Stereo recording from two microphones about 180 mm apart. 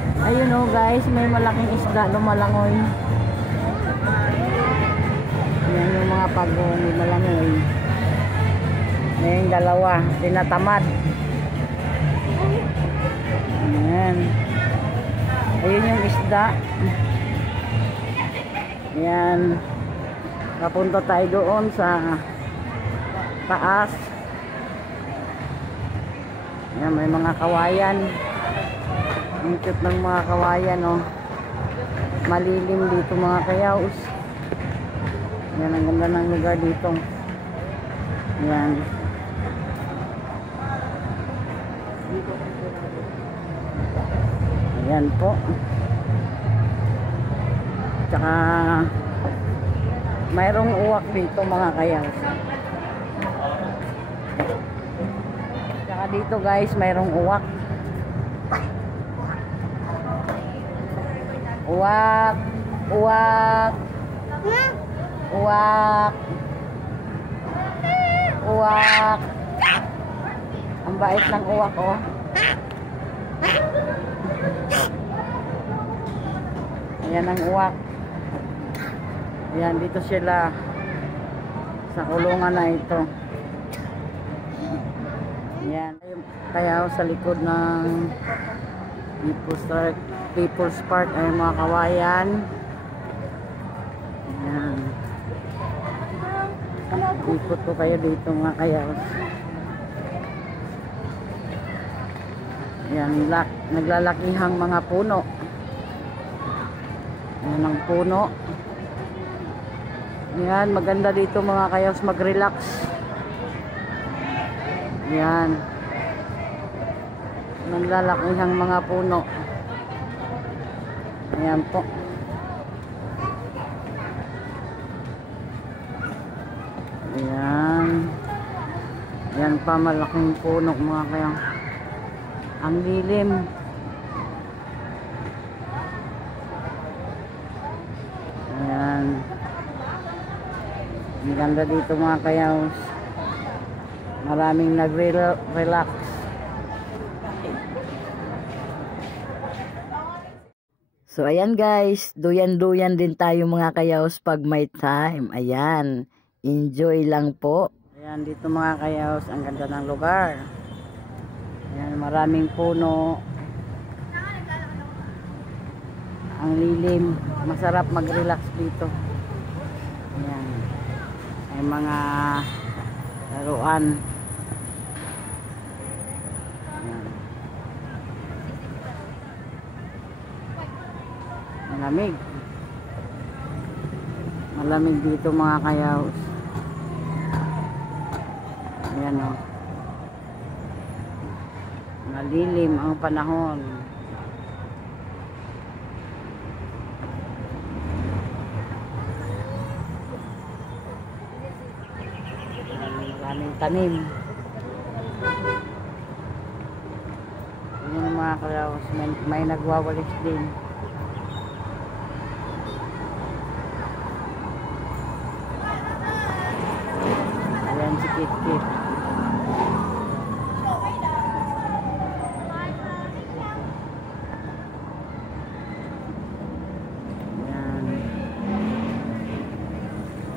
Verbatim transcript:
Ayun o guys, may malaking isda lumalangoy. Yan yung mga pagong lumalangoy. Ngayon dalawa, tinatamad. Ayan. Ayun yung isda. Ayan. Napunta tayo doon sa taas. Ayan, may mga kawayan. Ang cute ng mga kawayan, oh. Malilim dito mga kayaws. Ayan, ang ganda ng lugar dito. Ayan. Ayan po. Tsaka mayroong uwak dito mga kayaws. Tsaka dito guys, mayroong uwak. Uwak, uwak, uwak, uwak. Ang bait ng uwak, oh. Ayan ang uwak. Ayan, dito sila sa kulungan na ito. Ayan. Kaya sa likod ng People's Park, People's Park ay mga kawayan. Ayan. Ikot po kayo dito mga kayaws. Ayan, lak, naglalakihang mga puno. Ayan ang puno. Ayan, maganda dito mga kayaws mag-relax. Ayan. Naglalakihang mga puno. Ayan po. Ayan. Ayan pa, malaking puno mga kayaws. Ang lilim. Ayan. Ang ganda dito mga kayaws. Maraming nag-relax. So ayan guys, duyan-duyan din tayo mga kayaws pag may time. Ayan, enjoy lang po. Ayan dito mga kayaws, ang ganda ng lugar. Ayan, maraming puno. Ang lilim, masarap mag-relax dito. Ayan, may mga laruan. Malamig. Malamig dito mga kayaws. Ayan o. Malilim ang panahon. Maraming tanim. Ayan mga kayaws. May, may nagwawalis din. Kit-kit.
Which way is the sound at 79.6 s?
5° left (ahead or behind).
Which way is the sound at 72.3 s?
45° left (ahead or behind).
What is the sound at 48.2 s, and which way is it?
Speech, 5° left (ahead or behind).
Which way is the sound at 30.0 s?
5° left (ahead or behind).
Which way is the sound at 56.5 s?
5° left (ahead or behind).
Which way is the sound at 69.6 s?
50° left (ahead or behind).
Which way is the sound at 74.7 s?
45° left (ahead or behind).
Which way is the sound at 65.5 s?
Centre (ahead or behind).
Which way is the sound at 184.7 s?
20° left (ahead or behind).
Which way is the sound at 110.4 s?
10° left (ahead or behind).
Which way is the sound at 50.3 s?
10° left (ahead or behind).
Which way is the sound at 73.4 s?
45° left (ahead or behind).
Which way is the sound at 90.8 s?
15° left (ahead or behind).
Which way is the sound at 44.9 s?
20° left (ahead or behind).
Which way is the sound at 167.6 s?
10° left (ahead or behind).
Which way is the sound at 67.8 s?
45° left (ahead or behind).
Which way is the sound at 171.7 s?
5° left (ahead or behind).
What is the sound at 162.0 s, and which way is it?
Speech, 10° left (ahead or behind).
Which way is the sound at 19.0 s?
15° left (ahead or behind).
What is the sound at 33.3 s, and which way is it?
Speech, 10° left (ahead or behind).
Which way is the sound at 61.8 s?
5° left (ahead or behind).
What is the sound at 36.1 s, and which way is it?
Speech, 20° left (ahead or behind).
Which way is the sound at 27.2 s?
10° left (ahead or behind).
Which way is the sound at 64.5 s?
40° left (ahead or behind).